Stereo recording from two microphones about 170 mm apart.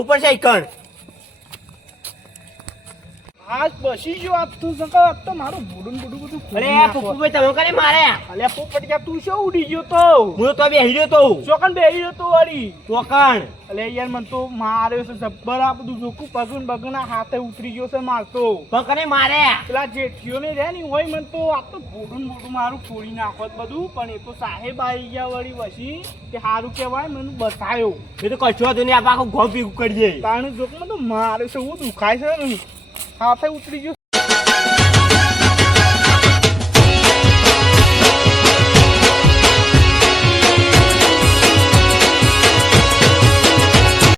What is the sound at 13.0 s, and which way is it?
Speech, centre (ahead or behind).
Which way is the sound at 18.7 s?
30° left (ahead or behind).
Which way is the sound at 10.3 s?
30° left (ahead or behind).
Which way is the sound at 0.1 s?
25° left (ahead or behind).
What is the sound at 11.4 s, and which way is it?
Speech, 10° left (ahead or behind).